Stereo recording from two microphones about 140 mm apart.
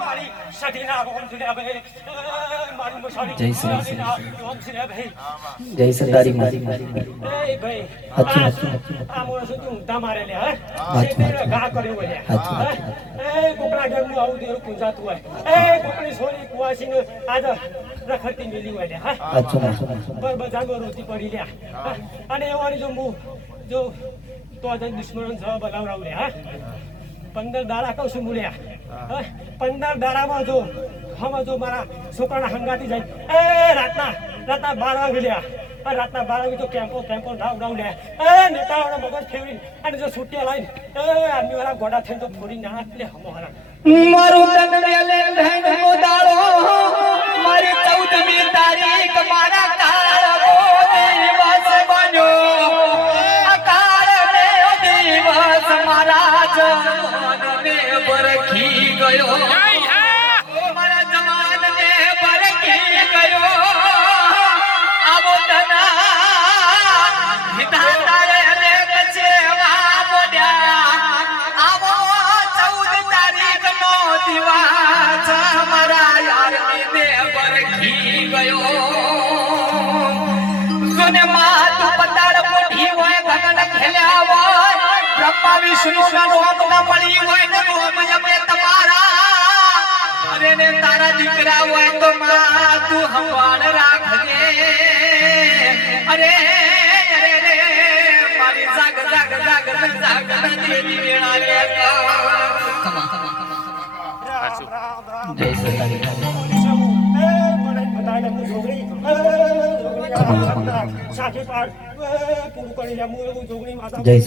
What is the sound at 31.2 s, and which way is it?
A man's voice, 5° left (ahead or behind).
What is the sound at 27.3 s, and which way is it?
A man's voice, centre (ahead or behind).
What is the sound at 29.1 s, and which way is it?
A man's voice, centre (ahead or behind).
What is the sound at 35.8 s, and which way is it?
A man's voice, centre (ahead or behind).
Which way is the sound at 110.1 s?
25° left (ahead or behind).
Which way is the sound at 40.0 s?
5° left (ahead or behind).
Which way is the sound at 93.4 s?
15° right (ahead or behind).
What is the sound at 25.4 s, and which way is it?
A man's voice, centre (ahead or behind).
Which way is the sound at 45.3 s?
5° right (ahead or behind).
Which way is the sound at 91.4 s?
15° right (ahead or behind).